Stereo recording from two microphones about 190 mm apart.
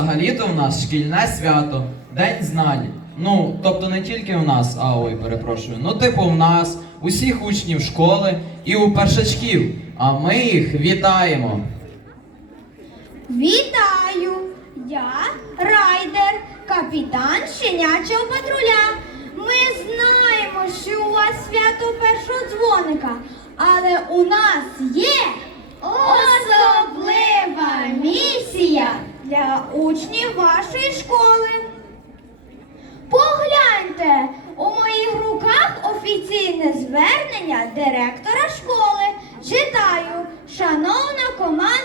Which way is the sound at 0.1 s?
45° right (ahead or behind).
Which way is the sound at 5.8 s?
30° right (ahead or behind).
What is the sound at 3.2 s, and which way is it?
A man's voice, 40° right (ahead or behind).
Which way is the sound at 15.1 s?
30° right (ahead or behind).